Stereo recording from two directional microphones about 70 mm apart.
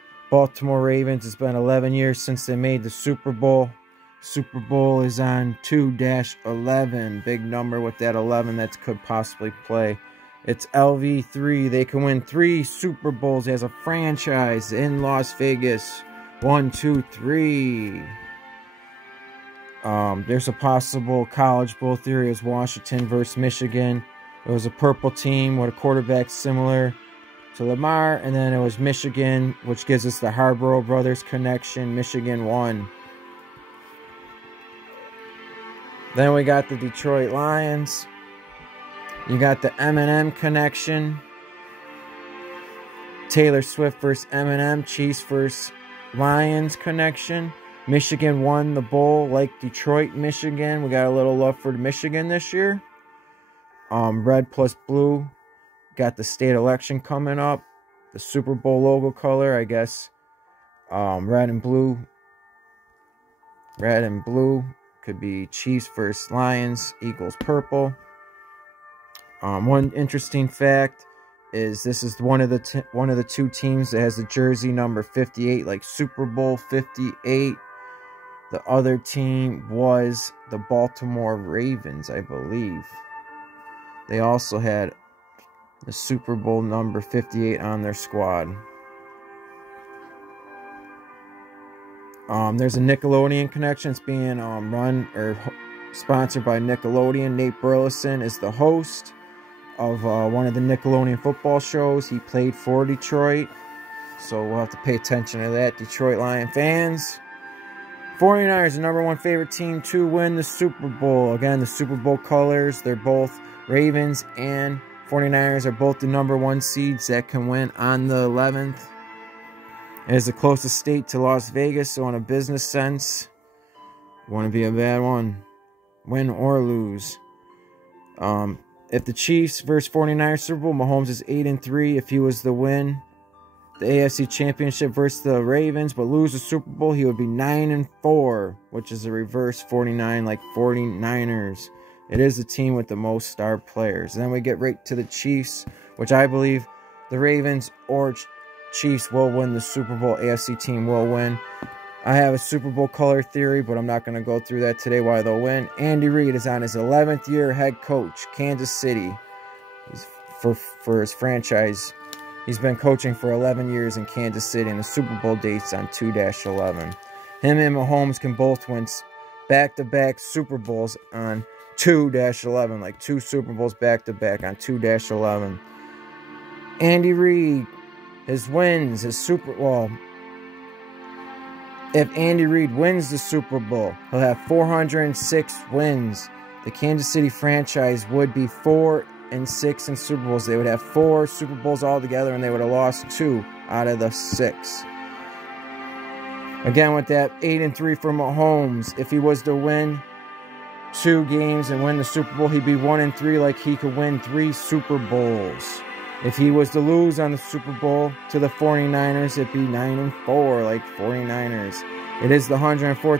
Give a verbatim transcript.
Baltimore Ravens. It's been eleven years since they made the Super Bowl. Super Bowl is on two dash eleven. Big number with that eleven that could possibly play. It's L V three. They can win three Super Bowls as a franchise in Las Vegas. One, two, three. Um, there's a possible college bowl theory as Washington versus Michigan. It was a purple team with a quarterback similar to Lamar. And then it was Michigan, which gives us the Harborough brothers connection. Michigan won. Then we got the Detroit Lions. You got the Eminem connection. Taylor Swift versus Eminem. Chiefs versus Lions connection. Michigan won the bowl like Detroit, Michigan. We got a little love for Michigan this year. Um, red plus blue. Got the state election coming up. The Super Bowl logo color, I guess. Um, red and blue. Red and blue. Could be Chiefs versus Lions. Eagles purple. Um, one interesting fact is this is one of the t one of the two teams that has the jersey number fifty-eight, like Super Bowl fifty-eight. The other team was the Baltimore Ravens, I believe. They also had the Super Bowl number fifty-eight on their squad. Um, there's a Nickelodeon connection. It's being um, run or sponsored by Nickelodeon. Nate Burleson is the host of uh, one of the Nickelodeon football shows. He played for Detroit, so we'll have to pay attention to that, Detroit Lion fans. forty-niners, the number one favorite team to win the Super Bowl. Again, the Super Bowl colors, they're both Ravens and forty-niners are both the number one seeds that can win on the eleventh. It is the closest state to Las Vegas, so in a business sense, it wouldn't be a bad one. Win or lose. Um, if the Chiefs versus forty-niners Super Bowl, Mahomes is eight and three. If he was the win the A F C Championship versus the Ravens, but lose the Super Bowl, he would be nine and four, which is a reverse forty-nine like forty-niners. It is the team with the most star players. And then we get right to the Chiefs, which I believe the Ravens or Chiefs will win the Super Bowl. A F C team will win. I have a Super Bowl color theory, but I'm not going to go through that today why they'll win. Andy Reid is on his eleventh year head coach, Kansas City, for, for his franchise. He's been coaching for eleven years in Kansas City, and the Super Bowl date's on two dash eleven. Him and Mahomes can both win back-to-back Super Bowls on two dash eleven, like two Super Bowls back-to-back on two dash eleven. Andy Reid, his wins, his Super Bowl. If Andy Reid wins the Super Bowl, he'll have four hundred six wins. The Kansas City franchise would be four and six in Super Bowls. They would have four Super Bowls altogether, and they would have lost two out of the six. Again, with that eight and three for Mahomes, if he was to win two games and win the Super Bowl, he'd be one and three, like he could win three Super Bowls. If he was to lose on the Super Bowl to the forty-niners, it'd be nine and four, like forty-niners. It is the one hundred fourth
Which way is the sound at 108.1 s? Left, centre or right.
Right.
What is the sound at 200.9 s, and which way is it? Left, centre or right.
Speech, right.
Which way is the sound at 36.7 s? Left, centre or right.
Right.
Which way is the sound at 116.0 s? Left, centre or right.
Right.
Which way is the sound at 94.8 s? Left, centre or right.
Right.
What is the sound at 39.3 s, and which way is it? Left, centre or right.
Speech, right.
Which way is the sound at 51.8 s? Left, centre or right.
Right.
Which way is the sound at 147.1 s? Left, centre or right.
Right.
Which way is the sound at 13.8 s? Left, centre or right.
Right.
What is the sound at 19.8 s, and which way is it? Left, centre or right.
Speech, right.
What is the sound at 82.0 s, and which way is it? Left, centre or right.
Speech, right.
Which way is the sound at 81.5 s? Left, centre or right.
Right.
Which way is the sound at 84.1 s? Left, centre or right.
Right.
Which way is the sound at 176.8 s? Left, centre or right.
Right.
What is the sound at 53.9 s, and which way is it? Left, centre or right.
Speech, right.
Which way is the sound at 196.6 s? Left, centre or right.
Right.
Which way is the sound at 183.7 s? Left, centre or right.
Right.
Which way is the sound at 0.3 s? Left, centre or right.
Right.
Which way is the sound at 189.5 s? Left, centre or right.
Right.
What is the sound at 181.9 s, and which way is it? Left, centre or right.
Speech, right.